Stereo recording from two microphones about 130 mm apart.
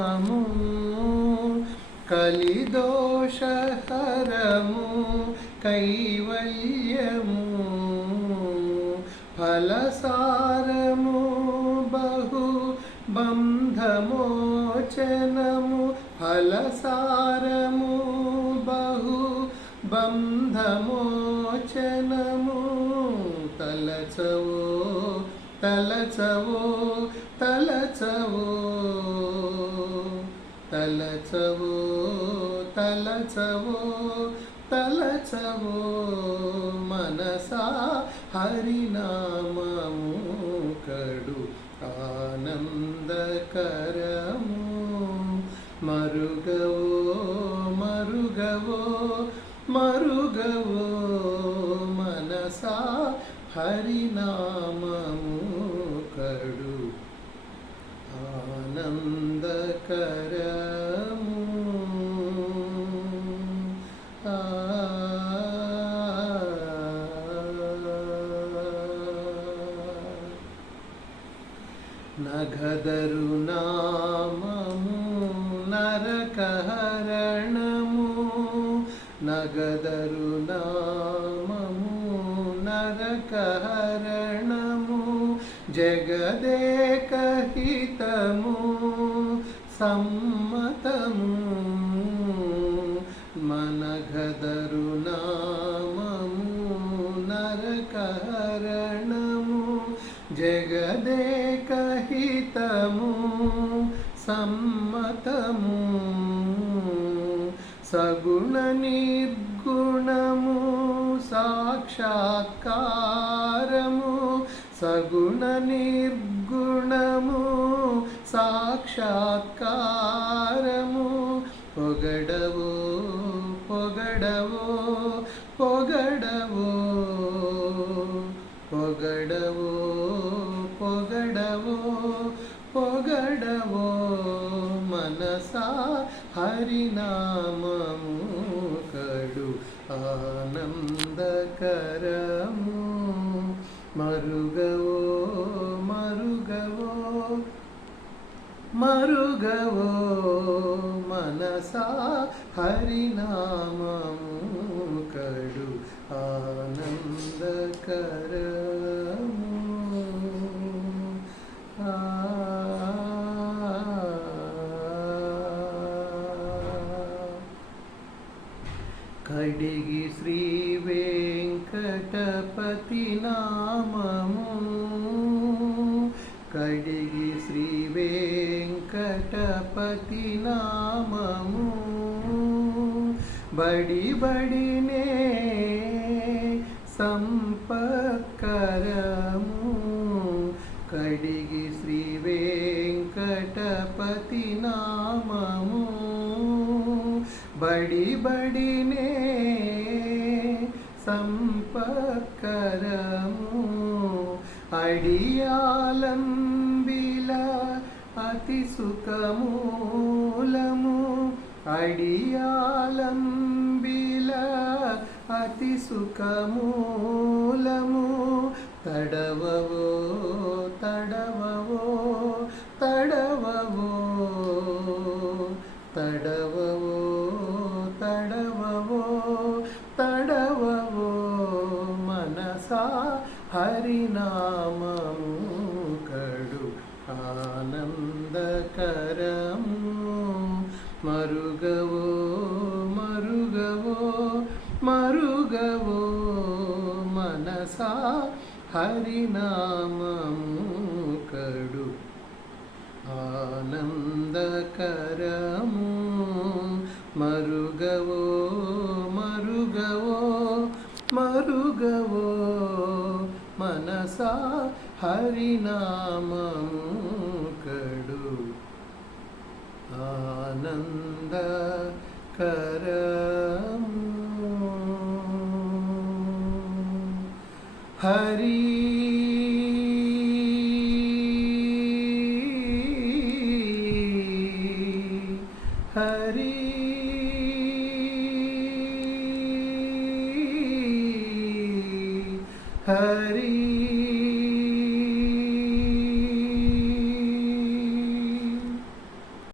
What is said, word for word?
కలిదోషహరము కైవల్యము ఫలసారము బహు బంధమోచనము ఫలసారము బహు బంధమోచనము తలచవో తలచవో తలచవో తలచవో తలచవో తలచవో మనసా హరినామము కడు ఆనందకరము మరుగవో మరుగవో మరుగవో మనసా హరినామము కడు ఆనందకరము. నగదరు నామము నరకహరణము నగదరు నామము నరకహరణము జగదేకహితము సమ్మతము మనగదరు నామము నరకహరణము జగదేకహితము సమ్మతము సగుణ నిర్గుణము సాక్షాత్కారము సగుణ నిర్గుణము సాక్షాత్కారము పొగడవో పొగడవో పొగడవో పొగడవో పొగడవో పొగడవో మనసా హరినామము కడు ఆనందకరము మరుగవో మరుగవో మరుగవో మనసా హరినామము కడు ఆనందకరము. కడిగి శ్రీ వెంకటపతి నామము కడిగి శ్రీ వెంకటపతి నామము బడి బడినే సంపత్కరము కడిగి శ్రీ వెంకటపతి నామము బడి బడినే సంపత్కరము అడియాలంబిల అతి సుఖమూలము అడియాలంబిల అతి సుఖమూలము తడవవో తడవవో తడవవో తడవవో తడవవో తడవవో మనసా హరినామము కడు ఆనందకరము మరుగవో మరుగవో మరుగవో మనసా హరినామము కడు ఆనందకరము మరుగవో మరుగవో మరుగవో మనసా హరినామము కడు ఆనందకరము. హరి హరి హరి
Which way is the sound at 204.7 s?
20° left (ahead or behind).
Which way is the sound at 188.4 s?
20° left (ahead or behind).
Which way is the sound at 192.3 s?
20° left (ahead or behind).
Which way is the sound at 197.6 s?
20° left (ahead or behind).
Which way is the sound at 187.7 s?
20° left (ahead or behind).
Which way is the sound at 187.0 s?
20° left (ahead or behind).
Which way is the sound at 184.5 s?
20° left (ahead or behind).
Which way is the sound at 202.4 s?
15° left (ahead or behind).